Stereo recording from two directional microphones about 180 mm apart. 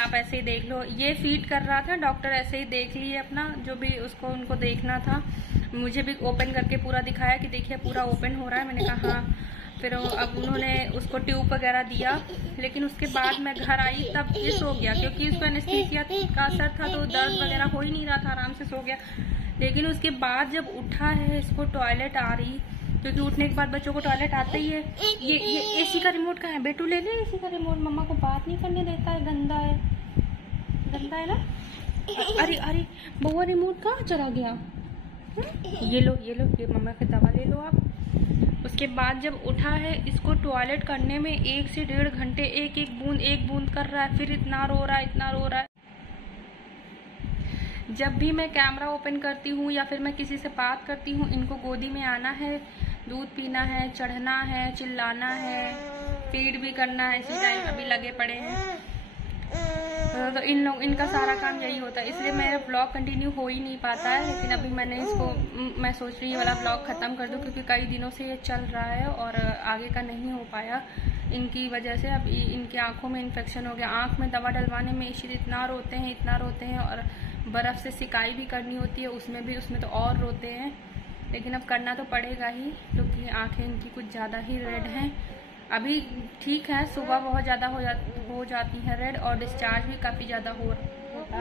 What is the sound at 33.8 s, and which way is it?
A woman's voice, 25° right (ahead or behind).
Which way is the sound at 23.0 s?
10° left (ahead or behind).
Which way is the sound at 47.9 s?
15° left (ahead or behind).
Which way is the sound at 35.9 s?
10° right (ahead or behind).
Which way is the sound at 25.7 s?
10° left (ahead or behind).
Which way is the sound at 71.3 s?
15° left (ahead or behind).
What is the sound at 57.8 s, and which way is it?
A woman's voice, centre (ahead or behind).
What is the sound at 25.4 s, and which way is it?
Speech, 35° left (ahead or behind).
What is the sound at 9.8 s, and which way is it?
A woman's voice, 10° left (ahead or behind).